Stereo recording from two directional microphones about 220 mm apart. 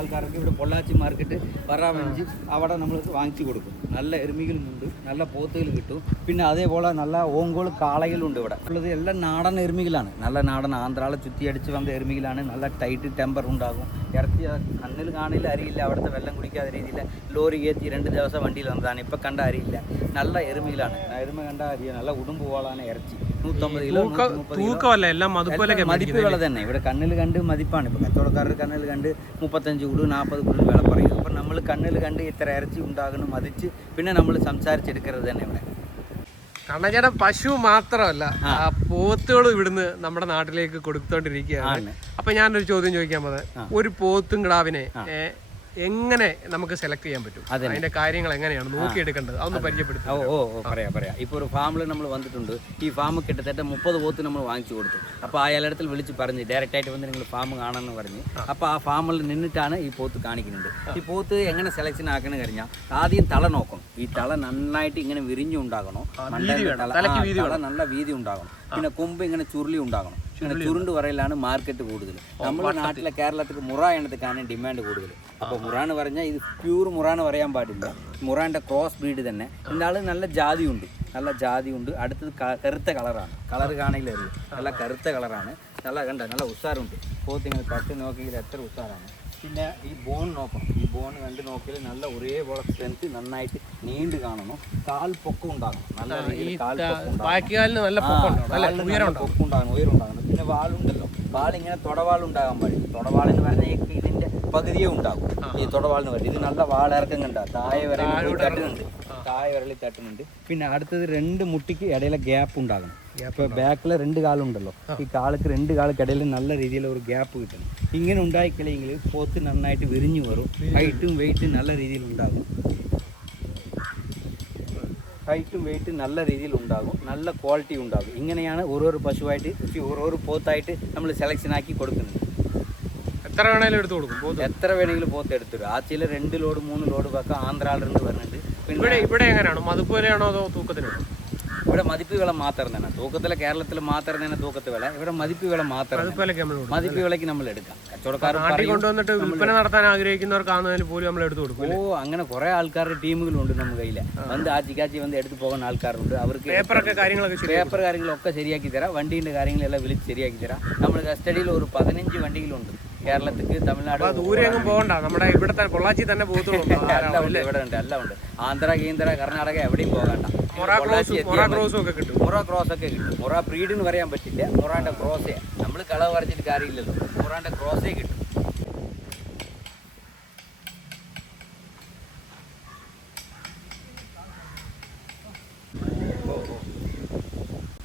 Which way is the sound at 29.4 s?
Centre (ahead or behind).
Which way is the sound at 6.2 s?
30° right (ahead or behind).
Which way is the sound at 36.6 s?
5° right (ahead or behind).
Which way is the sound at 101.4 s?
15° right (ahead or behind).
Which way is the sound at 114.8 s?
10° right (ahead or behind).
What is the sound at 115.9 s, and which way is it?
Speech, 20° right (ahead or behind).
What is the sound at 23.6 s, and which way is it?
Speech, centre (ahead or behind).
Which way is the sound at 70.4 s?
Centre (ahead or behind).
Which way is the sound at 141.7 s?
5° right (ahead or behind).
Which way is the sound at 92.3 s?
5° right (ahead or behind).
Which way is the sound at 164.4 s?
10° right (ahead or behind).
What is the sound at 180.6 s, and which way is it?
Hammer, 45° right (ahead or behind).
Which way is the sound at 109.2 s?
30° right (ahead or behind).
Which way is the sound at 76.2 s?
15° right (ahead or behind).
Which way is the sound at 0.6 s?
40° right (ahead or behind).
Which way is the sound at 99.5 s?
25° right (ahead or behind).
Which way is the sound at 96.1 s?
5° right (ahead or behind).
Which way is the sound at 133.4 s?
5° right (ahead or behind).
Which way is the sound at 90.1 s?
5° right (ahead or behind).